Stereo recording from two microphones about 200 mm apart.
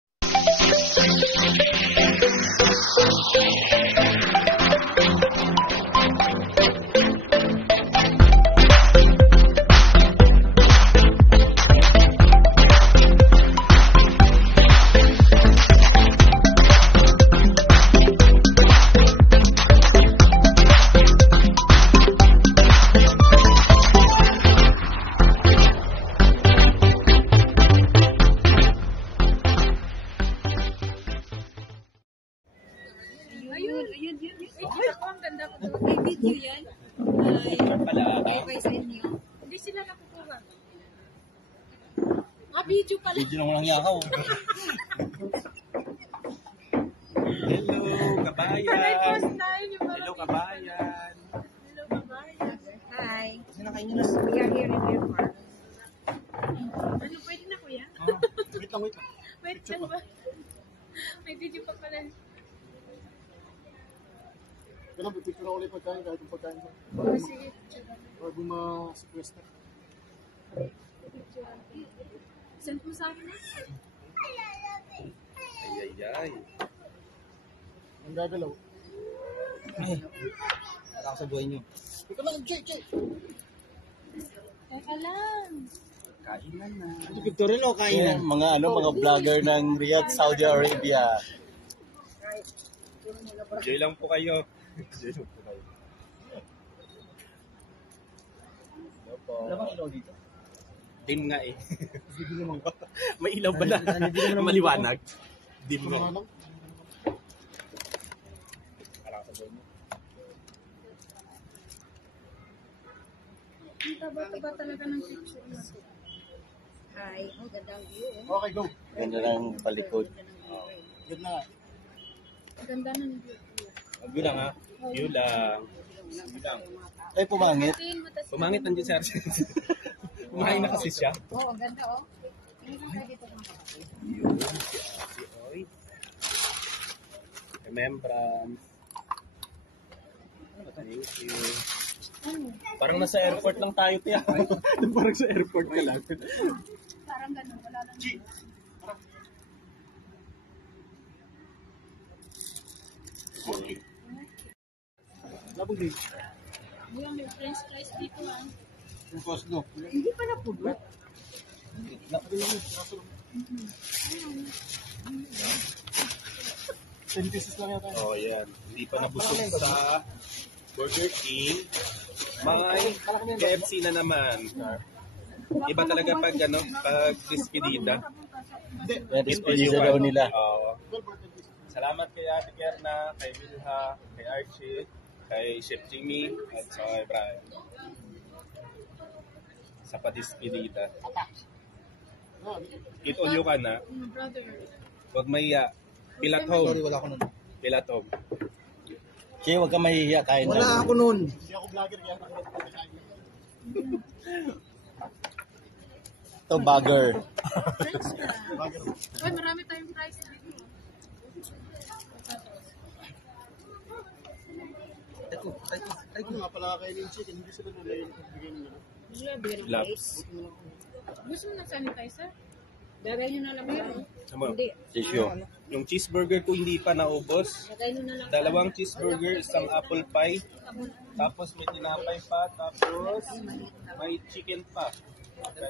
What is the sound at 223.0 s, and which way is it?
A woman's voice, 25° left (ahead or behind).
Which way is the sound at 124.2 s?
40° left (ahead or behind).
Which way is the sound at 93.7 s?
60° left (ahead or behind).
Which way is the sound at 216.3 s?
15° left (ahead or behind).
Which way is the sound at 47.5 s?
40° left (ahead or behind).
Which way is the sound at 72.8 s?
20° left (ahead or behind).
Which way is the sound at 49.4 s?
20° right (ahead or behind).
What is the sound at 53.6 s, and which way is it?
Roaring cats, 35° left (ahead or behind).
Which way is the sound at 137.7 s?
60° left (ahead or behind).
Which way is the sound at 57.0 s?
40° left (ahead or behind).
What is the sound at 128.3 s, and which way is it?
Speech, 60° left (ahead or behind).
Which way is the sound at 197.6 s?
60° left (ahead or behind).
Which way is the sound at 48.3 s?
55° left (ahead or behind).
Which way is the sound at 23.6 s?
Centre (ahead or behind).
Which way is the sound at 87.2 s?
35° left (ahead or behind).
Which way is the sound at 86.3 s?
25° left (ahead or behind).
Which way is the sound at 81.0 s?
30° left (ahead or behind).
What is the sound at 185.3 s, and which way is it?
Speech, 55° left (ahead or behind).